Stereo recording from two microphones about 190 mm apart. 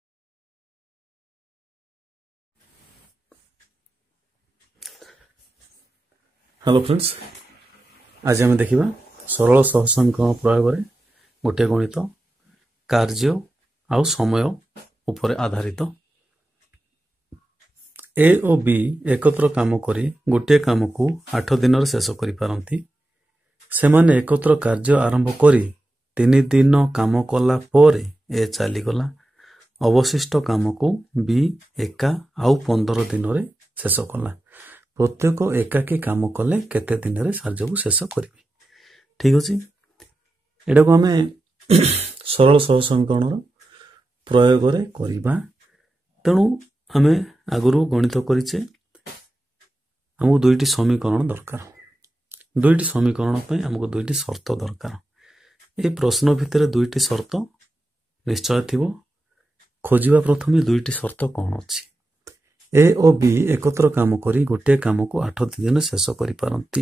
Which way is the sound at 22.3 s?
Centre (ahead or behind).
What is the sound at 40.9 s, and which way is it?
Speech, 20° right (ahead or behind).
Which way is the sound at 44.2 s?
25° right (ahead or behind).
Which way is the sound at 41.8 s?
35° right (ahead or behind).